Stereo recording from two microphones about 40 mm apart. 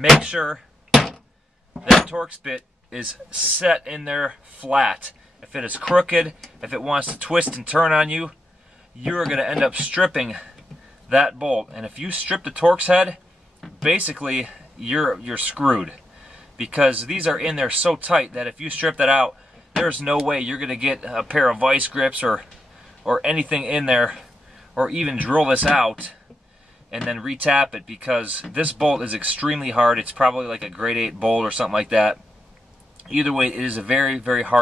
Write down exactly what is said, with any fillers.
make sure that Torx bit is set in there flat. If it is crooked, if it wants to twist and turn on you, you're going to end up stripping that bolt. And if you strip the Torx head, basically you're you're screwed, because these are in there so tight that if you strip that out, there's no way you're going to get a pair of vice grips or or anything in there, or even drill this out and then retap it, because this bolt is extremely hard. It's probably like a grade eight bolt or something like that. Either way, it is a very, very hard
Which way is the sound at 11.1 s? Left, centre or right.
Centre.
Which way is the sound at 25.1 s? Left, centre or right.
Right.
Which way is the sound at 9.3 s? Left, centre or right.
Centre.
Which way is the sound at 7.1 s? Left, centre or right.
Right.